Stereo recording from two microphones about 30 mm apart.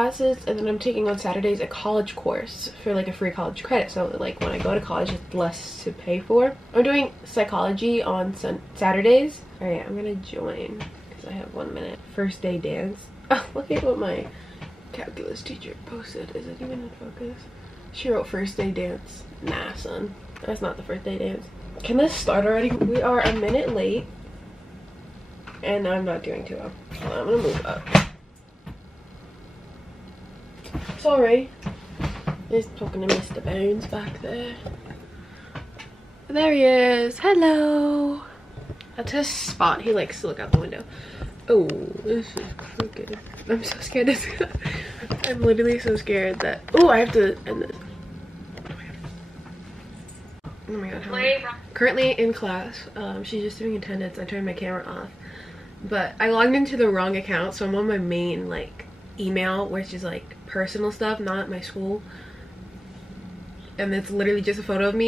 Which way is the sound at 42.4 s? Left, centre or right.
Right.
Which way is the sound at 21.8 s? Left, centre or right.
Centre.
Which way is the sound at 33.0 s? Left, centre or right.
Centre.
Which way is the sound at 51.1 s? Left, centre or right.
Centre.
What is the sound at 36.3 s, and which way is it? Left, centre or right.
Speech, right.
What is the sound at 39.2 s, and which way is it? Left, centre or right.
Speech, centre.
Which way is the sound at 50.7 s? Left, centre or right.
Centre.